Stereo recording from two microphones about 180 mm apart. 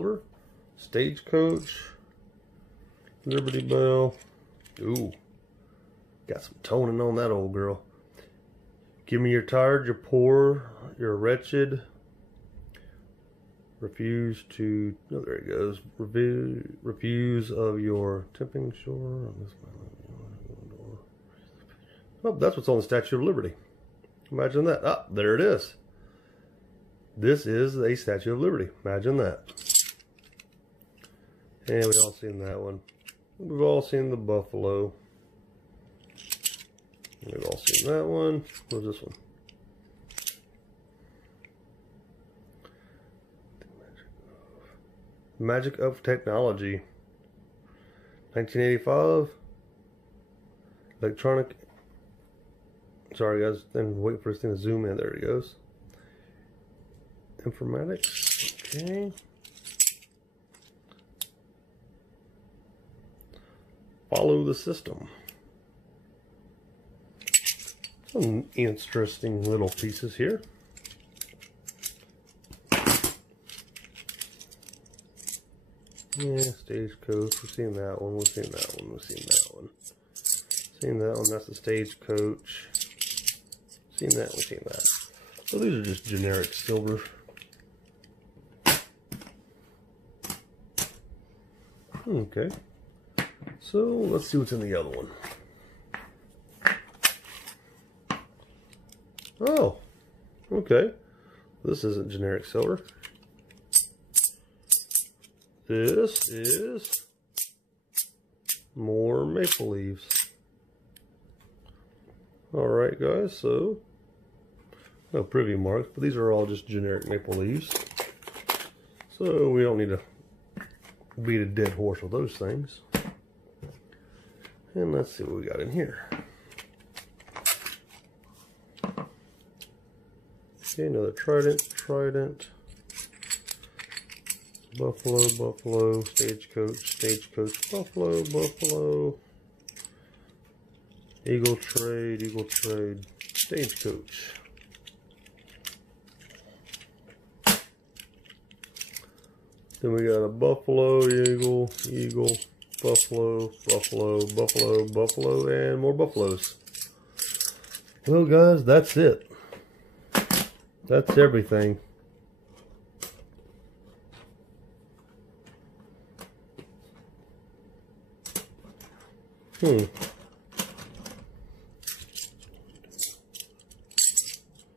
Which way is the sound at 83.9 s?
10° right (ahead or behind).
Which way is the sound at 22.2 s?
5° right (ahead or behind).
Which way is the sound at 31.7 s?
Centre (ahead or behind).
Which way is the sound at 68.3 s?
Centre (ahead or behind).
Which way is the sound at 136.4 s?
5° right (ahead or behind).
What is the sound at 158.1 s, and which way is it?
Speech, 45° right (ahead or behind).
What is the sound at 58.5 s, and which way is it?
Rattle, 5° left (ahead or behind).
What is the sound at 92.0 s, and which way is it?
Speech, 20° left (ahead or behind).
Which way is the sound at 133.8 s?
5° left (ahead or behind).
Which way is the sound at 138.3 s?
5° left (ahead or behind).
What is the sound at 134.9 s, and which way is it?
Speech, 10° right (ahead or behind).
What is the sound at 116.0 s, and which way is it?
Speech, 10° right (ahead or behind).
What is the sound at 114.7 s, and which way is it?
Speech, 5° right (ahead or behind).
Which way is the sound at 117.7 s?
15° right (ahead or behind).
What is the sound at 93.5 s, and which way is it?
Speech, 25° left (ahead or behind).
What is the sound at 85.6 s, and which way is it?
Speech, 40° right (ahead or behind).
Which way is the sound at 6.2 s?
5° right (ahead or behind).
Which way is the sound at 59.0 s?
20° right (ahead or behind).